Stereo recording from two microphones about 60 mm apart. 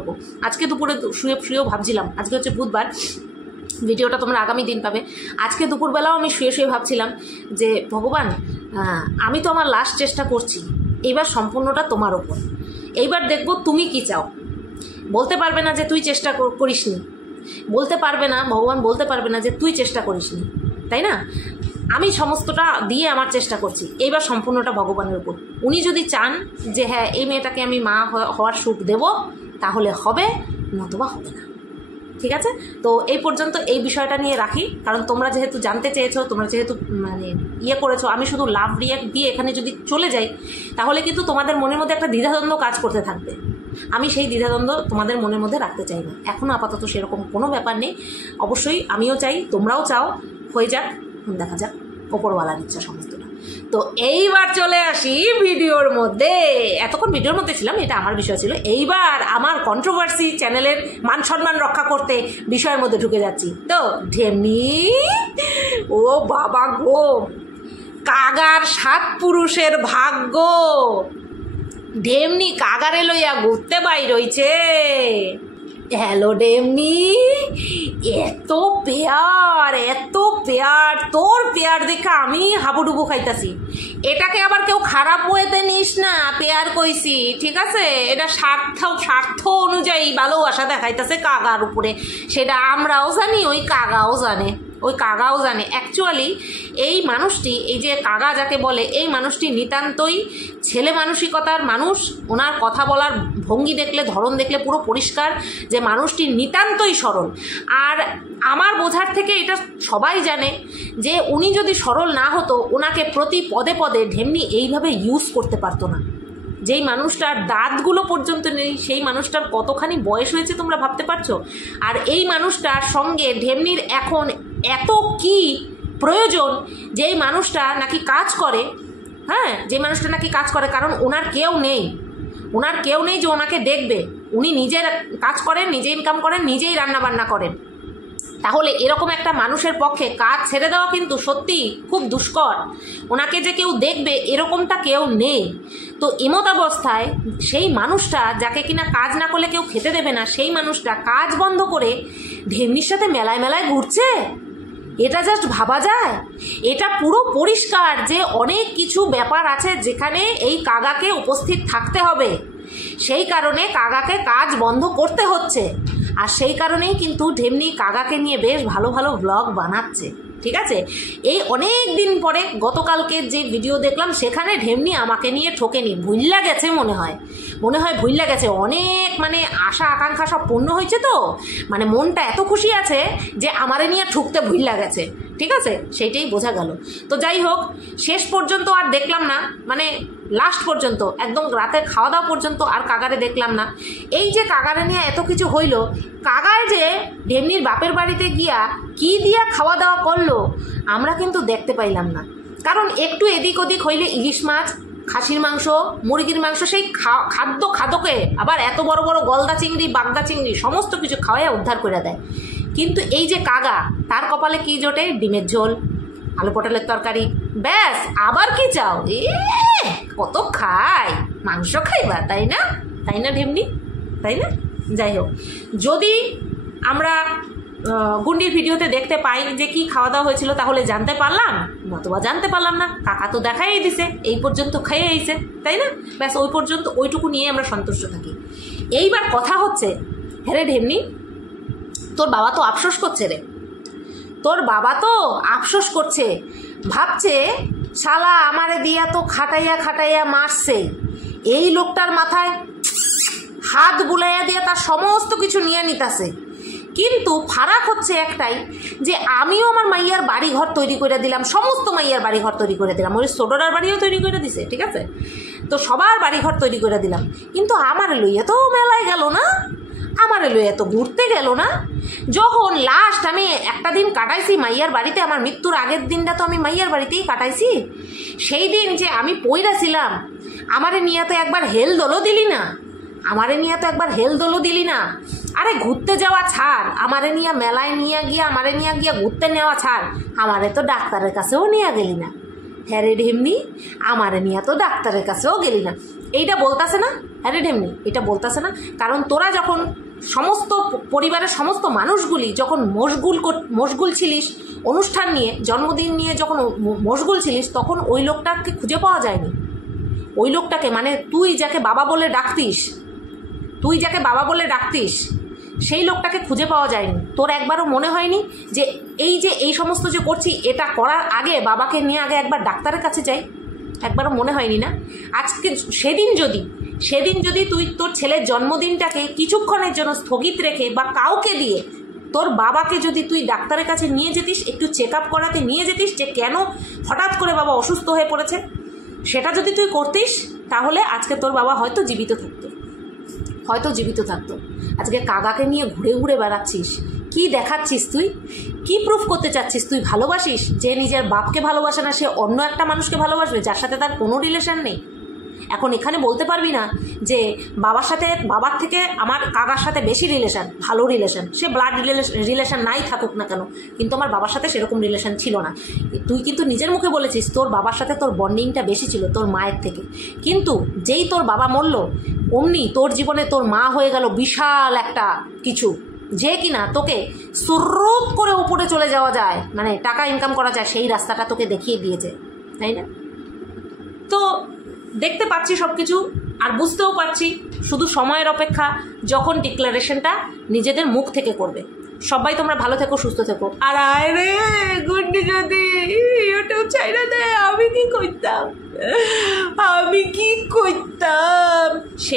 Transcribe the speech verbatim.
আজকে দুপুরে শুয়ে শুয়েও ভাবছিলাম, আজকে হচ্ছে বুধবার, ভিডিওটা তোমরা আগামী দিন পাবে। আজকে দুপুরবেলাও আমি শুয়ে শুয়ে ভাবছিলাম যে ভগবান, আমি তো আমার লাস্ট চেষ্টা করছি, এইবার সম্পূর্ণটা তোমার ওপর, এইবার দেখবো তুমি কি চাও। বলতে পারবে না যে তুই চেষ্টা করিসনি, বলতে পারবে না, ভগবান বলতে পারবে না যে তুই চেষ্টা করিসনি, তাই না? আমি সমস্তটা দিয়ে আমার চেষ্টা করছি, এইবার সম্পূর্ণটা ভগবানের উপর। উনি যদি চান যে হ্যাঁ এই মেয়েটাকে আমি মা হওয়ার সুখ দেব, তাহলে হবে, নতুবা হবে না। ঠিক আছে, তো এই পর্যন্ত এই বিষয়টা নিয়ে রাখি, কারণ তোমরা যেহেতু জানতে চেয়েছো, তোমরা যেহেতু মানে ইয়ে করেছো, আমি শুধু লাভ রিয়াক্ট দিয়ে এখানে যদি চলে যাই, তাহলে কিন্তু তোমাদের মনের মধ্যে একটা দ্বিধাদ্বন্দ্ব কাজ করতে থাকবে। আমি সেই দ্বিধাদ্বন্দ্ব তোমাদের মনের মধ্যে রাখতে চাই না। এখনও আপাতত সেরকম কোনো ব্যাপার নেই। অবশ্যই আমিও চাই, তোমরাও চাও, হয়ে যাক, দেখা যাক, ওপরওয়ালার ইচ্ছা সমস্তটা। তো এইবার চলে আসি ভিডিওর মধ্যে। এতক্ষণ ভিডিওর মধ্যে ছিলাম, এটা আমার বিষয় ছিল। এইবার আমার কন্ট্রোভার্সি চ্যানেলের মান সম্মান রক্ষা করতে বিষয়ের মধ্যে ঢুকে যাচ্ছি। তো ঢেমনি, ও বাবা গো, কাগার সাত পুরুষের ভাগ্য, ঢেমনি কাগারে লইয়া ঘুরতে বাই রইছে। হ্যালো ডেমনি, এত পেয়ার, এত পেয়ার, তোর পেয়ার দেখে আমি হাবুডুবু খাইতাছি। এটাকে আবার কেউ খারাপ ওয়েতে নিস না, পেয়ার কইছি, ঠিক আছে? এটা স্বার্থ স্বার্থ অনুযায়ী ভালোবাসা দেখাইতেছে কাগার উপরে, সেটা আমরাও জানি, ওই কাগাও জানে, ওই কাগাও জানে। অ্যাকচুয়ালি এই মানুষটি, এই যে কাগা যাকে বলে, এই মানুষটি নিতান্তই ছেলে মানসিকতার মানুষ। ওনার কথা বলার ভঙ্গি দেখলে, ধরন দেখলে পুরো পরিষ্কার যে মানুষটি নিতান্তই সরল। আর আমার বোঝার থেকে এটা সবাই জানে যে উনি যদি সরল না হতো, ওনাকে প্রতি পদে পদে ঢেমনি এইভাবে ইউজ করতে পারতো না। যেই মানুষটার দাঁতগুলো পর্যন্ত নেই, সেই মানুষটার কতখানি বয়স হয়েছে তোমরা ভাবতে পারছো? আর এই মানুষটার সঙ্গে ঢেমনির এখন এত কি প্রয়োজন, যেই মানুষটা নাকি কাজ করে, হ্যাঁ, যে মানুষটা নাকি কাজ করে, কারণ ওনার কেউ নেই, ওনার কেউ নেই যে ওনাকে দেখবে। উনি নিজের কাজ করেন, নিজে ইনকাম করেন, নিজেই রান্নাবান্না করেন। তাহলে এরকম একটা মানুষের পক্ষে কাজ ছেড়ে দেওয়া কিন্তু সত্যি খুব দুষ্কর। ওনাকে যে কেউ দেখবে এরকমটা কেউ নেই। তো এমতাবস্থায় সেই মানুষটা, যাকে কিনা কাজ না করলে কেউ খেতে দেবে না, সেই মানুষটা কাজ বন্ধ করে ঢেমনির সাথে মেলায় মেলায় ঘুরছে। এটা জাস্ট ভাবা যায়। এটা পুরো পরিষ্কার যে অনেক কিছু ব্যাপার আছে যেখানে এই কাগাকে উপস্থিত থাকতে হবে, সেই কারণে কাগাকে কাজ বন্ধ করতে হচ্ছে। আর সেই কারণেই কিন্তু ঢেমনি কাগাকে নিয়ে বেশ ভালো ভালো ব্লগ বানাচ্ছে। ঠিক আছে, এই অনেক দিন পরে গতকালকে যে ভিডিও দেখলাম, সেখানে ঢেমনি আমাকে নিয়ে ঠকেনি, ভুল্লা গেছে মনে হয়, মনে হয় ভুল্লা গেছে। অনেক মানে আশা আকাঙ্ক্ষা সব পূর্ণ হয়েছে, তো মানে মনটা এত খুশি আছে যে আমারে নিয়ে ঠুকতে ভুল্লা গেছে। ঠিক আছে, সেইটাই বোঝা গেল। তো যাই হোক, শেষ পর্যন্ত আর দেখলাম না, মানে লাস্ট পর্যন্ত একদম রাতে খাওয়া দাওয়া পর্যন্ত আর কাগারে দেখলাম না। এই যে কাগারে নিয়ে এত কিছু হইল, কাগায় যে ঢেমনির বাপের বাড়িতে গিয়া কি দিয়া খাওয়া দাওয়া করলো আমরা কিন্তু দেখতে পাইলাম না। কারণ একটু এদিক ওদিক হইলে ইলিশ মাছ, খাসির মাংস, মুরগির মাংস, সেই খাদ্য খাদকে আবার এত বড় বড় গলদা চিংড়ি, বাগদা চিংড়ি সমস্ত কিছু খাওয়াইয়া উদ্ধার করে দেয়। কিন্তু এই যে কাগা, তার কপালে কি জোটে? ডিমের ঝোল, আলু পটলের তরকারি, ব্যাস। আবার কি চাও? এ কত খায়, মাংস খাইবা, তাই না? তাই না ঢেমনি, তাই না? যাই হোক, যদি আমরা গুন্ডির ভিডিওতে দেখতে পাই যে কি খাওয়া দাওয়া হয়েছিল তাহলে জানতে পারলাম, নতুবা জানতে পারলাম না। কাকা তো দেখাই দিছে, এই পর্যন্ত খেয়ে আইছে, তাই না? ব্যাস ওই পর্যন্ত, ওইটুকু নিয়ে আমরা সন্তুষ্ট থাকি। এইবার কথা হচ্ছে, হ্যাঁ রে ঢেমনি, তোর বাবা তো আফসোস করছে রে, তোর বাবা তো আফসোস করছে, ভাবছে শালা আমারে দিয়া তো খাটাইয়া খাটাইয়া মারছে, এই লোকটার মাথায় হাত বুলাইয়া দিয়া তার সমস্ত কিছু নিয়ে নিতেছে। কিন্তু ফারাক হচ্ছে একটাই, যে আমিও আমার মাইয়ার বাড়ি ঘর তৈরি করে দিলাম, সমস্ত মাইয়ার বাড়ি ঘর তৈরি করে দিলাম, ওই সোডরার বাড়িও তৈরি করে দিছে, ঠিক আছে? তো সবার বাড়ি ঘর তৈরি করে দিলাম, কিন্তু আমার লইয়া তো মেলায় গেল না, আমার লইয়া তো ঘুরতে গেল না। যখন লাস্ট আমি একটা দিন কাটাইছি মাইয়ার বাড়িতে, আমার মৃত্যুর আগের দিনটা তো আমি মাইয়ার বাড়িতেই কাটাইছি, সেই দিন যে আমি পইরা ছিলাম, আমারে নিয়ে তো একবার হেল দোলও দিলি না, আমারে নিয়ে তো একবার হেল দোলও দিলি না। আরে ঘুরতে যাওয়া ছাড়, আমারে নিয়ে মেলায় নিয়ে গিয়া, আমারে নিয়ে গিয়া ঘুরতে নেওয়া ছাড়, আমারে তো ডাক্তারের কাছেও নিয়ে গেলি না। হ্যাঁ রে ঢেমনি, আমারে নিয়ে তো ডাক্তারের কাছেও গেলি না। এইটা বলতেছে না? হ্যাঁ রে ঢেমনি, এটা বলতেছে না? কারণ তোরা যখন সমস্ত পরিবারের সমস্ত মানুষগুলি যখন মশগুল মশগুল ছিলিস অনুষ্ঠান নিয়ে, জন্মদিন নিয়ে যখন মশগুল ছিলিস, তখন ওই লোকটাকে খুঁজে পাওয়া যায়নি। ওই লোকটাকে, মানে তুই যাকে বাবা বলে ডাকতিস, তুই যাকে বাবা বলে ডাকতিস সেই লোকটাকে খুঁজে পাওয়া যায়নি। তোর একবারও মনে হয়নি যে এই যে এই সমস্ত যে করছি, এটা করার আগে বাবাকে নিয়ে আগে একবার ডাক্তারের কাছে যাই? একবারও মনে হয়নি না? আজকে সেদিন যদি সেদিন যদি তুই তোর ছেলের জন্মদিনটাকে কিছুক্ষণের জন্য স্থগিত রেখে বা কাউকে দিয়ে তোর বাবাকে যদি তুই ডাক্তারের কাছে নিয়ে যেতিস, একটু চেক আপ করাতে নিয়ে যেতিস যে কেন হঠাৎ করে বাবা অসুস্থ হয়ে পড়েছে, সেটা যদি তুই করতিস, তাহলে আজকে তোর বাবা হয়তো জীবিত থাকতো, হয়তো জীবিত থাকতো। আজকে কাকাকে নিয়ে ঘুরে ঘুরে বেড়াচ্ছিস, কি দেখাচ্ছিস তুই? কি প্রুফ করতে চাচ্ছিস? তুই ভালোবাসিস? যে নিজের বাপকে ভালোবাসে না, সে অন্য একটা মানুষকে ভালোবাসবে যার সাথে তার কোনো রিলেশন নেই। এখন এখানে বলতে পারবি না যে বাবার সাথে, বাবার থেকে আমার কাকার সাথে বেশি রিলেশন, ভালো রিলেশন, সে ব্লাড রিলেশন নাই থাকুক না কেন, কিন্তু আমার বাবার সাথে সেরকম রিলেশন ছিল না। তুই কিন্তু নিজের মুখে বলেছিস তোর বাবার সাথে তোর বন্ডিংটা বেশি ছিল তোর মায়ের থেকে, কিন্তু যেই তোর বাবা মরল, অমনি তোর জীবনে তোর মা হয়ে গেল বিশাল একটা কিছু, যে কিনা তোকে সুরুত করে উপরে চলে যাওয়া যায়, মানে টাকা ইনকাম করা যায়, সেই রাস্তাটা তোকে দেখিয়ে দিয়েছে, তাই না? তো দেখতে পাচ্ছি সব কিছু, আর বুঝতেও পারছি, শুধু সময়ের অপেক্ষা, যখন ডিক্লারেশনটা নিজেদের মুখ থেকে করবে। সবাই তোমরা ভালো থেকো, সুস্থ থেকো। আর আয় রে গুন্ডি, যদি ইউটিউব চাইনা দেয় আমি কি করতাম, আমি কি করতাম।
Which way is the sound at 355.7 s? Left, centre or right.
Right.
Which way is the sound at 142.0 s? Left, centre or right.
Right.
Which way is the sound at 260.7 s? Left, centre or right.
Right.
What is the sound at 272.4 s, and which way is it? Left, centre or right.
A woman's voice, centre.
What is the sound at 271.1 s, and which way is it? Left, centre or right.
A woman's voice, right.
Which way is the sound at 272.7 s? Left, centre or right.
Right.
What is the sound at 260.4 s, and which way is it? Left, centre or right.
A woman's voice, right.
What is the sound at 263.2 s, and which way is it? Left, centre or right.
A woman's voice, centre.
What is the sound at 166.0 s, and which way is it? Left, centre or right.
A woman's voice, right.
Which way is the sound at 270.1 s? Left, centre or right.
Right.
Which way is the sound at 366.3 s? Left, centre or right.
Right.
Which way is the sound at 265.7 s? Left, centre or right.
Right.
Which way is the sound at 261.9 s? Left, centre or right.
Right.